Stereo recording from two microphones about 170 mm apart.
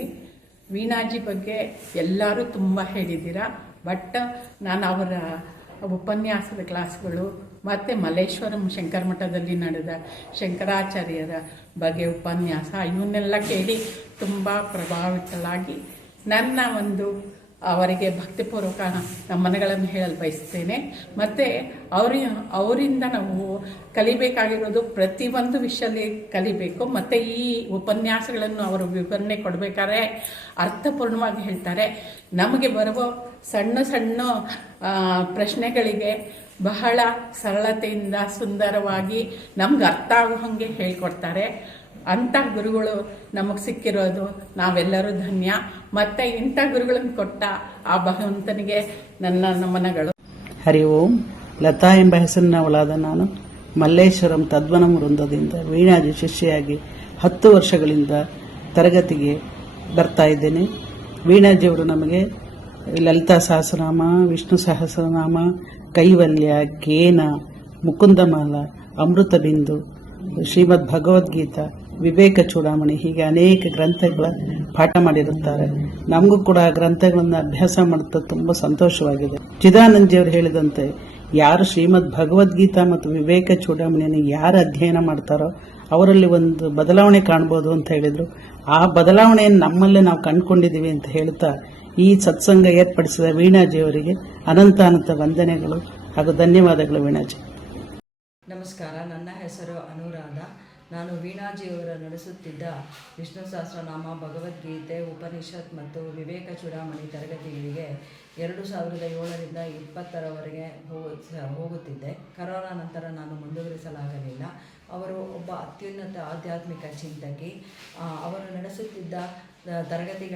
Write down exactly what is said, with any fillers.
ವೀಣಾಜಿ ಬಗ್ಗೆ ಎಲ್ಲರೂ ತುಂಬ ಹೇಳಿದ್ದೀರಾ. ಬಟ್ ನಾನು ಅವರ ಉಪನ್ಯಾಸದ ಕ್ಲಾಸ್ಗಳು ಮತ್ತು ಮಲ್ಲೇಶ್ವರಂ ಶಂಕರ ಮಠದಲ್ಲಿ ನಡೆದ ಶಂಕರಾಚಾರ್ಯರ ಬಗ್ಗೆ ಉಪನ್ಯಾಸ ಇವನ್ನೆಲ್ಲ ಕೇಳಿ ತುಂಬ ಪ್ರಭಾವಿತಳಾಗಿ ನನ್ನ ಒಂದು ಅವರಿಗೆ ಭಕ್ತಿಪೂರ್ವಕ ನಮನಗಳನ್ನು ಹೇಳಲು ಬಯಸ್ತೇನೆ. ಮತ್ತು ಅವರಿ ಅವರಿಂದ ನಾವು ಕಲಿಬೇಕಾಗಿರೋದು ಪ್ರತಿಯೊಂದು ವಿಷಯದಲ್ಲಿ ಕಲಿಬೇಕು. ಮತ್ತು ಈ ಉಪನ್ಯಾಸಗಳನ್ನು ಅವರು ವಿವರಣೆ ಕೊಡಬೇಕಾದ್ರೆ ಅರ್ಥಪೂರ್ಣವಾಗಿ ಹೇಳ್ತಾರೆ. ನಮಗೆ ಬರುವ ಸಣ್ಣ ಸಣ್ಣ ಪ್ರಶ್ನೆಗಳಿಗೆ ಬಹಳ ಸರಳತೆಯಿಂದ ಸುಂದರವಾಗಿ ನಮ್ಗೆ ಅರ್ಥ ಆಗೋ ಹಾಗೆ ಹೇಳ್ಕೊಡ್ತಾರೆ. ಅಂಥ ಗುರುಗಳು ನಮಗೆ ಸಿಕ್ಕಿರೋದು ನಾವೆಲ್ಲರೂ ಧನ್ಯ. ಮತ್ತು ಇಂಥ ಗುರುಗಳನ್ನು ಕೊಟ್ಟ ಆ ಭಗವಂತನಿಗೆ ನನ್ನ ನಮನಗಳು. ಹರಿ ಓಂ. ಲತಾ ಎಂಬ ಹೆಸರಿನವಳಾದ ನಾನು ಮಲ್ಲೇಶ್ವರಂ ತದ್ವನಂ ವೃಂದದಿಂದ ವೀಣಾಜಿ ಶಿಷ್ಯೆಯಾಗಿ ಹತ್ತು ವರ್ಷಗಳಿಂದ ತರಗತಿಗೆ ಬರ್ತಾ ಇದ್ದೇನೆ. ವೀಣಾಜಿಯವರು ನಮಗೆ ಲಲಿತಾ ಸಹಸ್ರನಾಮ, ವಿಷ್ಣು ಸಹಸ್ರನಾಮ, ಕೈವಲ್ಯ, ಕೇನ, ಮುಕುಂದಮಾಲ, ಅಮೃತ ಬಿಂದು, ಶ್ರೀಮದ್ ಭಗವದ್ಗೀತಾ, ವಿವೇಕ ಚೂಡಾಮಣಿ ಹೀಗೆ ಅನೇಕ ಗ್ರಂಥಗಳ ಪಾಠ ಮಾಡಿರುತ್ತಾರೆ. ನಮಗೂ ಕೂಡ ಆ ಗ್ರಂಥಗಳನ್ನು ಅಭ್ಯಾಸ ಮಾಡುತ್ತಾ ತುಂಬ ಸಂತೋಷವಾಗಿದೆ. ಚಿದಾನಂದಜಿಯವರು ಹೇಳಿದಂತೆ ಯಾರು ಶ್ರೀಮದ್ ಭಗವದ್ಗೀತಾ ಮತ್ತು ವಿವೇಕ ಚೂಡಾಮಣಿಯನ್ನು ಯಾರು ಅಧ್ಯಯನ ಮಾಡ್ತಾರೋ ಅವರಲ್ಲಿ ಒಂದು ಬದಲಾವಣೆ ಕಾಣ್ಬೋದು ಅಂತ ಹೇಳಿದರು. ಆ ಬದಲಾವಣೆಯನ್ನು ನಮ್ಮಲ್ಲೇ ನಾವು ಕಂಡುಕೊಂಡಿದ್ದೀವಿ ಅಂತ ಹೇಳ್ತಾ ಈ ಸತ್ಸಂಗ ಏರ್ಪಡಿಸಿದ ವೀಣಾಜಿಯವರಿಗೆ ಅನಂತ ಅನಂತ ವಂದನೆಗಳು ಹಾಗೂ ಧನ್ಯವಾದಗಳು. ವೀಣಾಜಿ ನಮಸ್ಕಾರ. ನನ್ನ ಹೆಸರು ಅನುರಾಧ. ನಾನು ವೀಣಾಜಿಯವರು ನಡೆಸುತ್ತಿದ್ದ ವಿಷ್ಣು ಸಹಸ್ರನಾಮ, ಭಗವದ್ಗೀತೆ, ಉಪನಿಷತ್ ಮತ್ತು ವಿವೇಕ ಚೂಡಾಮಣಿ ತರಗತಿಗಳಿಗೆ ಎರಡು ಸಾವಿರದ ಏಳರಿಂದ ಇಪ್ಪತ್ತರವರೆಗೆ ಹೋಗುತ್ತಿದ್ದೆ. ಕರೋನಾ ನಂತರ ನಾನು ಮುಂದುವರಿಸಲಾಗಲಿಲ್ಲ. ಅವರು ಒಬ್ಬ ಅತ್ಯುನ್ನತ ಆಧ್ಯಾತ್ಮಿಕ ಚಿಂತಕಿ. ಅವರು ನಡೆಸುತ್ತಿದ್ದ ತರಗತಿಗಳ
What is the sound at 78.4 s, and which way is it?
A man's voice, centre (ahead or behind).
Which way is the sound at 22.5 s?
15° left (ahead or behind).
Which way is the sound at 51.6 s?
45° left (ahead or behind).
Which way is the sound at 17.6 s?
15° left (ahead or behind).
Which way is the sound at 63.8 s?
10° left (ahead or behind).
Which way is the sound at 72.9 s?
40° left (ahead or behind).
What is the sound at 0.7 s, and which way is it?
A woman's voice, 15° left (ahead or behind).